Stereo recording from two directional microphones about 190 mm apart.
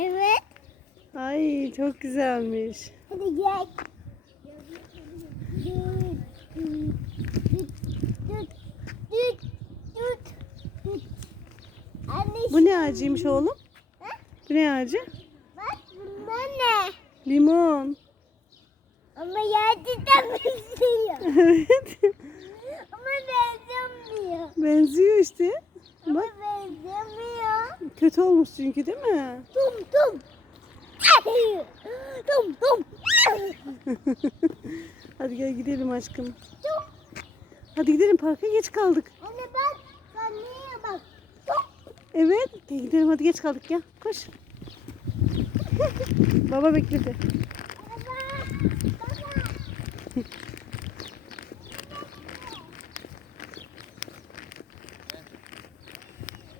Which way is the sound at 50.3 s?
45° left (ahead or behind).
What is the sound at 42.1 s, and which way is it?
Speech, 15° right (ahead or behind).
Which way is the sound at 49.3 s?
45° left (ahead or behind).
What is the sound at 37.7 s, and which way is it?
Speech, 10° right (ahead or behind).